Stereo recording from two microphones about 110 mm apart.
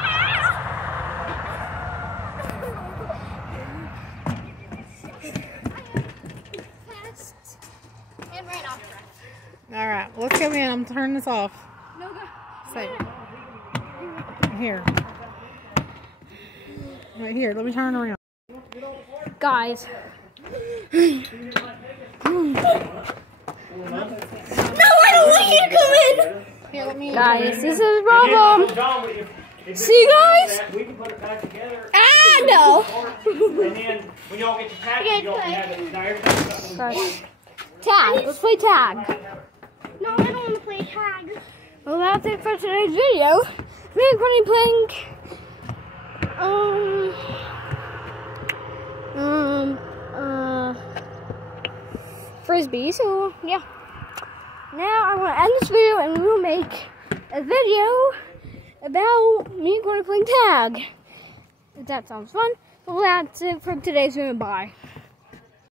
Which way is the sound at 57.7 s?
40° right (ahead or behind).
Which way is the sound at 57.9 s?
20° right (ahead or behind).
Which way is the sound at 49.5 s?
45° right (ahead or behind).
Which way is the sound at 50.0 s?
25° right (ahead or behind).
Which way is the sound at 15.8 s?
90° left.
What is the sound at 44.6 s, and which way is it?
Speech, 35° right (ahead or behind).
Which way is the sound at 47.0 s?
45° right (ahead or behind).